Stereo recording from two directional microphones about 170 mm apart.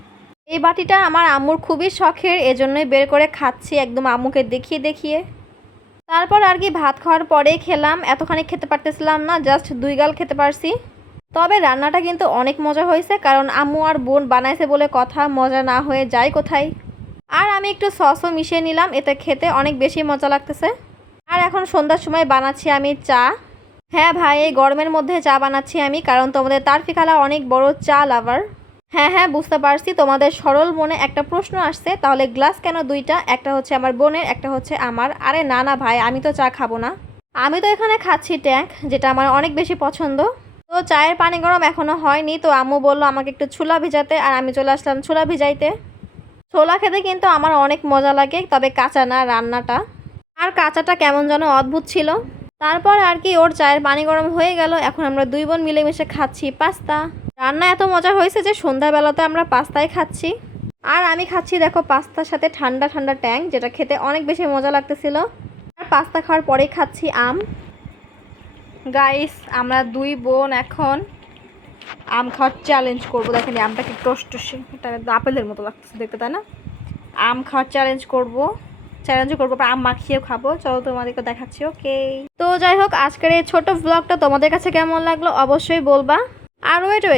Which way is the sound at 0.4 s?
5° right (ahead or behind).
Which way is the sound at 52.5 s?
10° right (ahead or behind).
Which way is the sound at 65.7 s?
20° right (ahead or behind).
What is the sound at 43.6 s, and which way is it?
Speech, centre (ahead or behind).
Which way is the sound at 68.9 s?
20° left (ahead or behind).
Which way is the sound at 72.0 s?
15° left (ahead or behind).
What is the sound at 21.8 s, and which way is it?
Speech, 5° right (ahead or behind).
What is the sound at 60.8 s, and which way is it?
A woman's voice, 15° right (ahead or behind).